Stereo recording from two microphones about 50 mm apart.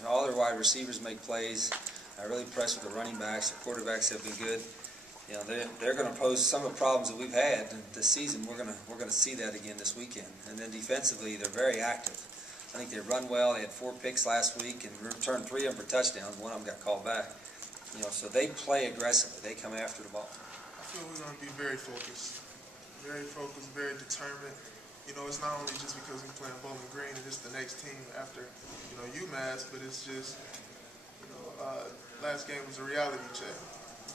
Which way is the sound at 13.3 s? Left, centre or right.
Centre.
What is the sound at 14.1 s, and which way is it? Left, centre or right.
A man's voice, centre.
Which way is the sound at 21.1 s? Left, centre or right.
Centre.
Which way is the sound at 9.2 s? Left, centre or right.
Centre.